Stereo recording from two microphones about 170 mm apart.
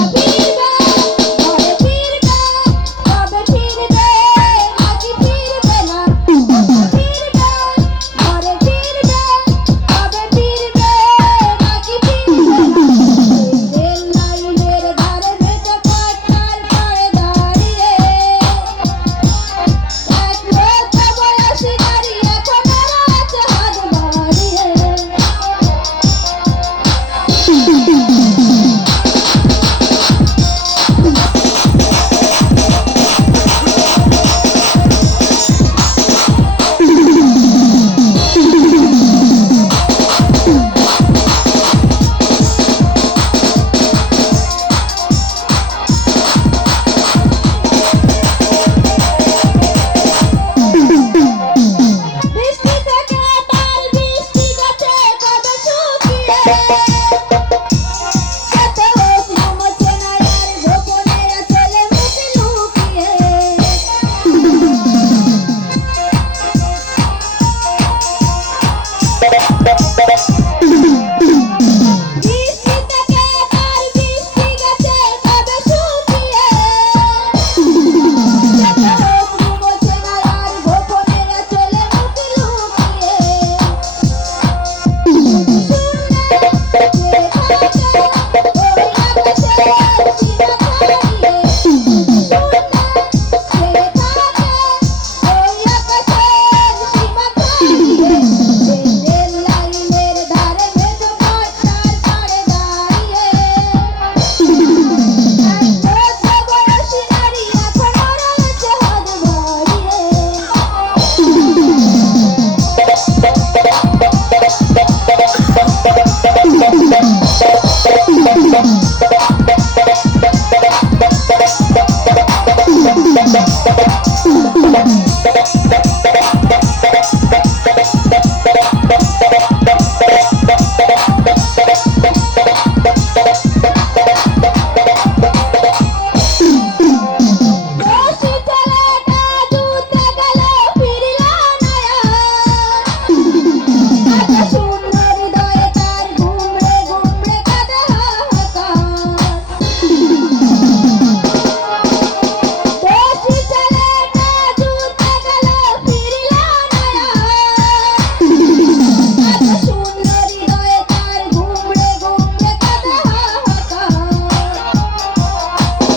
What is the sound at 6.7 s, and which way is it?
Music, 20° left (ahead or behind).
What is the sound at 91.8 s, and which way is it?
Music, 25° left (ahead or behind).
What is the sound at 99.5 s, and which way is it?
Music, 25° left (ahead or behind).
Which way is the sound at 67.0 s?
55° left (ahead or behind).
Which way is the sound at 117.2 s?
25° left (ahead or behind).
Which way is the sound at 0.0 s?
25° left (ahead or behind).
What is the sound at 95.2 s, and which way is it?
Music, 25° left (ahead or behind).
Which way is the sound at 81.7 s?
25° left (ahead or behind).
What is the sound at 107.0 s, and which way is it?
Music, 20° left (ahead or behind).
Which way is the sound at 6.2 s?
40° left (ahead or behind).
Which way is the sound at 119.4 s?
50° left (ahead or behind).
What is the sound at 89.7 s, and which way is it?
Music, 55° left (ahead or behind).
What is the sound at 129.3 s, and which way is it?
Music, 40° left (ahead or behind).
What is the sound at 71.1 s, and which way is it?
Music, 45° left (ahead or behind).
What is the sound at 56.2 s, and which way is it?
Music, 45° left (ahead or behind).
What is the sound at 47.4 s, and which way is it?
Music, 40° left (ahead or behind).